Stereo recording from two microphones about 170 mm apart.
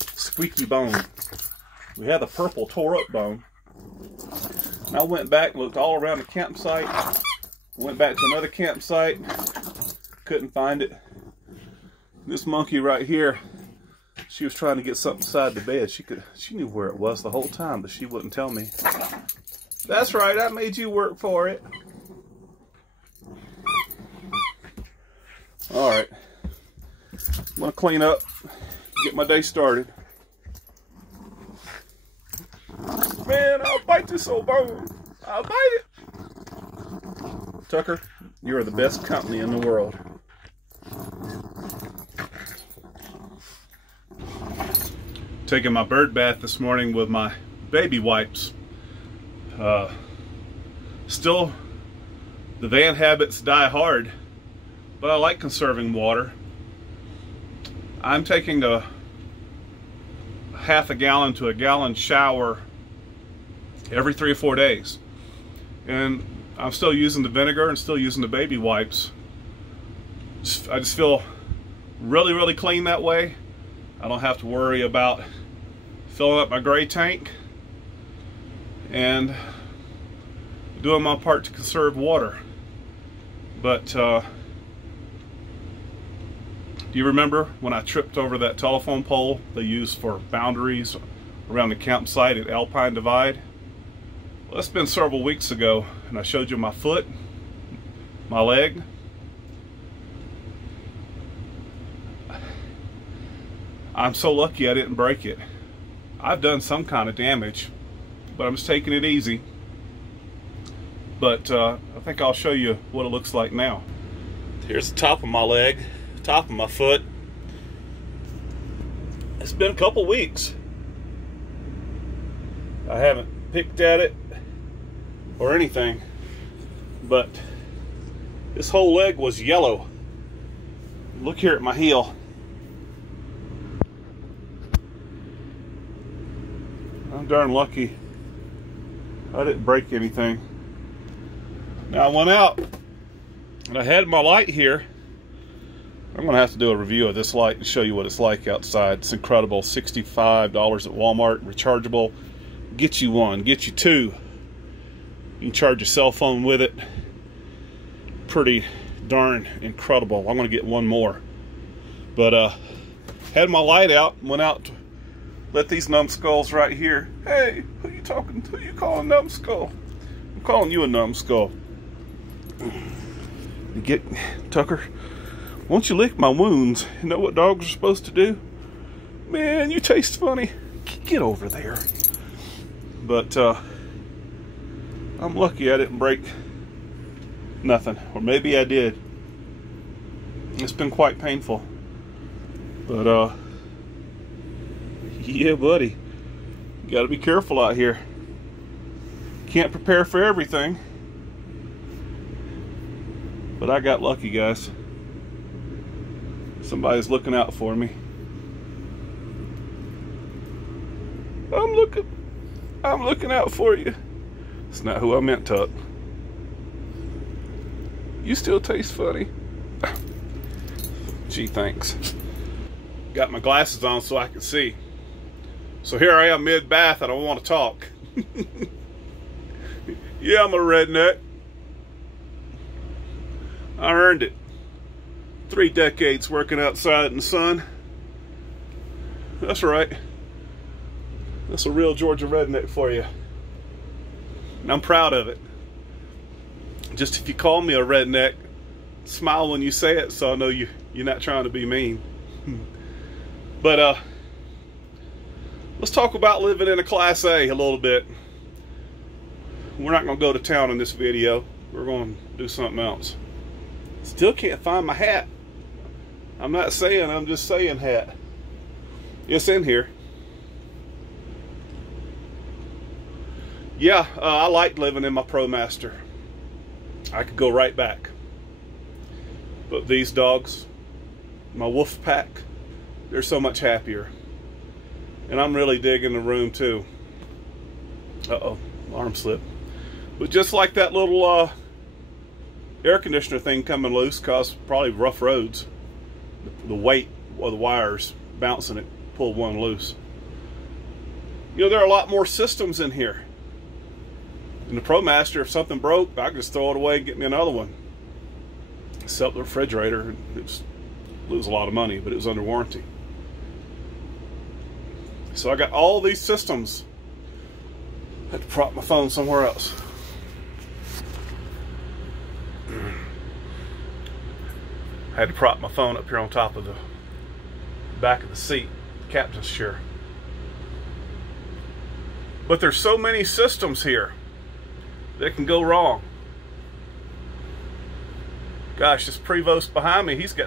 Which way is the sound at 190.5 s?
5° right (ahead or behind).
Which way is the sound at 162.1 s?
45° right (ahead or behind).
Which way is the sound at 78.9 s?
Centre (ahead or behind).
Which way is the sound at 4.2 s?
5° left (ahead or behind).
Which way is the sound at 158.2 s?
30° right (ahead or behind).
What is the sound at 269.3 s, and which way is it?
Speech, 20° right (ahead or behind).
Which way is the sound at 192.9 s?
Centre (ahead or behind).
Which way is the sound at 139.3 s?
20° right (ahead or behind).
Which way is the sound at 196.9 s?
Centre (ahead or behind).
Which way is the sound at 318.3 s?
15° right (ahead or behind).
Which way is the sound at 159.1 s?
35° right (ahead or behind).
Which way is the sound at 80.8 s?
5° right (ahead or behind).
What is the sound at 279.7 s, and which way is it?
Speech, 10° right (ahead or behind).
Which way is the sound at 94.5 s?
5° right (ahead or behind).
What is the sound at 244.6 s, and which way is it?
Speech, 10° right (ahead or behind).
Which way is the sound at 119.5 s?
10° left (ahead or behind).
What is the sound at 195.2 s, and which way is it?
A man's voice, centre (ahead or behind).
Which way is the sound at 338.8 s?
10° right (ahead or behind).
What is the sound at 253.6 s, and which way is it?
Speech, centre (ahead or behind).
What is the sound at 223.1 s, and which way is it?
Speech, 10° right (ahead or behind).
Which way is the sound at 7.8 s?
15° right (ahead or behind).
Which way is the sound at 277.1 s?
15° right (ahead or behind).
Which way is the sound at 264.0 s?
15° right (ahead or behind).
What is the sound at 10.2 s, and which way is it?
Speech, 20° right (ahead or behind).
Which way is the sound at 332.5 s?
15° right (ahead or behind).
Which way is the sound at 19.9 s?
25° right (ahead or behind).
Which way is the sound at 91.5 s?
10° right (ahead or behind).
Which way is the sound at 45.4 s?
5° right (ahead or behind).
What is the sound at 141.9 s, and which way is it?
Speech, 45° right (ahead or behind).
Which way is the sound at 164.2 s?
30° right (ahead or behind).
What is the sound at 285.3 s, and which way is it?
Speech, 15° right (ahead or behind).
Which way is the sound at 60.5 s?
5° right (ahead or behind).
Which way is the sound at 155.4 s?
30° right (ahead or behind).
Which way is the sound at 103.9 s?
5° right (ahead or behind).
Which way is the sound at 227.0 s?
10° right (ahead or behind).